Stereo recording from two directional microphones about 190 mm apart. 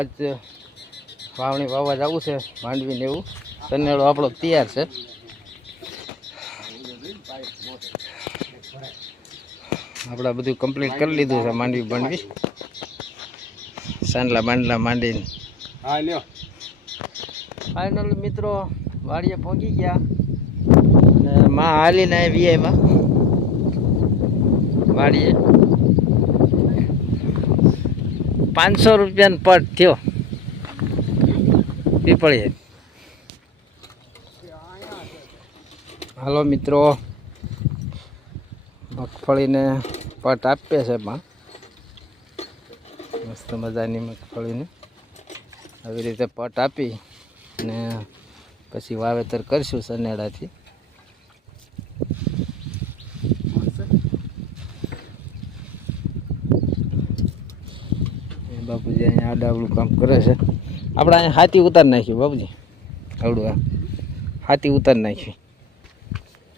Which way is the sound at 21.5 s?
20° right (ahead or behind).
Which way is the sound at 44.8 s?
35° left (ahead or behind).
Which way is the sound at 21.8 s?
5° right (ahead or behind).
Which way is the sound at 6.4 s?
Centre (ahead or behind).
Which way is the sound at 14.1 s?
15° right (ahead or behind).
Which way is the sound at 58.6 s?
5° left (ahead or behind).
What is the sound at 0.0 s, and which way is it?
Speech, 5° right (ahead or behind).